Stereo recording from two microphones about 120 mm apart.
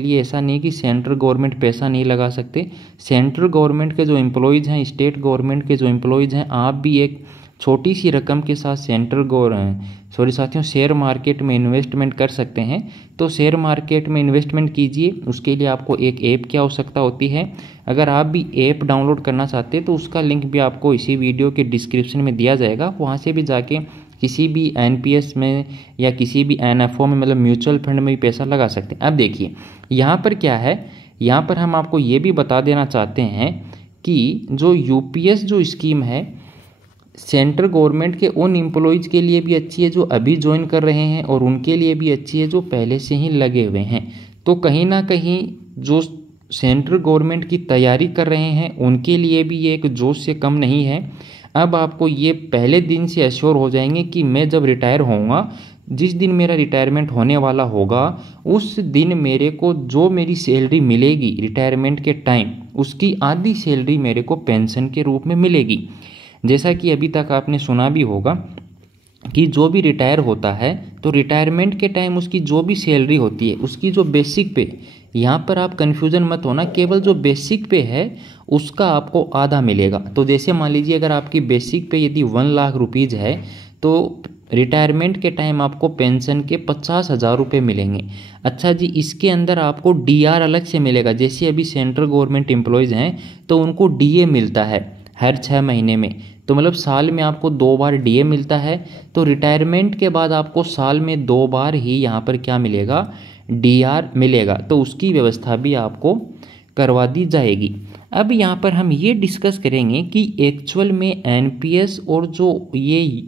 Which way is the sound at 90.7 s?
40° right (ahead or behind).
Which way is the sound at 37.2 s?
30° right (ahead or behind).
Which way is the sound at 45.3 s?
35° right (ahead or behind).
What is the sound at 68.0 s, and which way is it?
Speech, 40° right (ahead or behind).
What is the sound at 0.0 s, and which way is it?
Speech, 35° right (ahead or behind).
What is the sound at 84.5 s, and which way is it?
Speech, 40° right (ahead or behind).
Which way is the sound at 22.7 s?
35° right (ahead or behind).